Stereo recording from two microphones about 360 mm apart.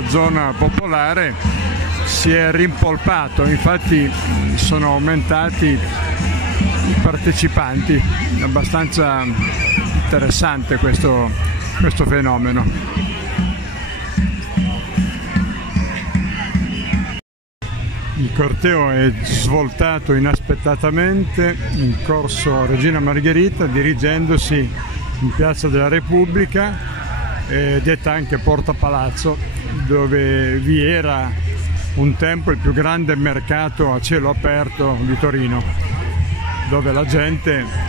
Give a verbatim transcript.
Zona popolare si è rimpolpato, infatti sono aumentati i partecipanti, è abbastanza interessante questo, questo fenomeno. Il corteo è svoltato inaspettatamente in corso Regina Margherita, dirigendosi in Piazza della Repubblica, eh, detta anche Porta Palazzo, dove vi era un tempo il più grande mercato a cielo aperto di Torino, dove la gente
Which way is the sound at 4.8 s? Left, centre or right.
Right.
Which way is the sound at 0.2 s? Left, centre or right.
Right.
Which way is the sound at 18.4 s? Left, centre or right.
Right.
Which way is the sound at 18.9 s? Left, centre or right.
Right.